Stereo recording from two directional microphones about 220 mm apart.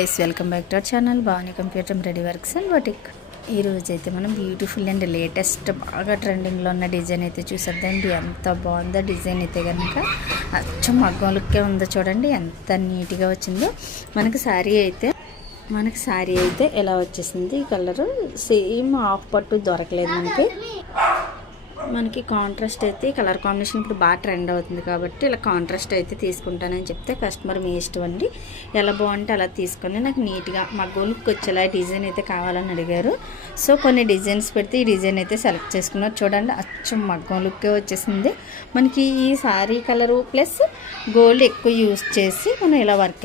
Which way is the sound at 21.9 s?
30° left (ahead or behind).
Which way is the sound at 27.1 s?
35° left (ahead or behind).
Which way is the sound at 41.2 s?
35° left (ahead or behind).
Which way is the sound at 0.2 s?
45° left (ahead or behind).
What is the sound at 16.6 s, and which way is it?
A child's voice, 20° left (ahead or behind).